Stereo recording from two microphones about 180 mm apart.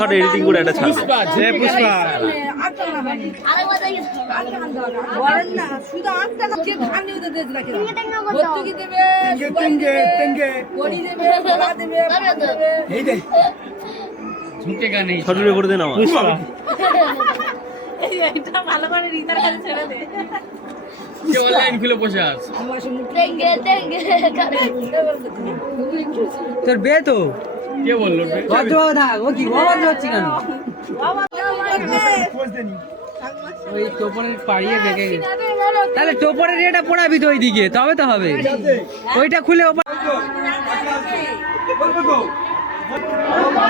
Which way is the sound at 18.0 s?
25° left (ahead or behind).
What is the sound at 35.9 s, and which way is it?
A man's voice, 65° right (ahead or behind).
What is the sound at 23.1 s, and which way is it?
Speech, 35° left (ahead or behind).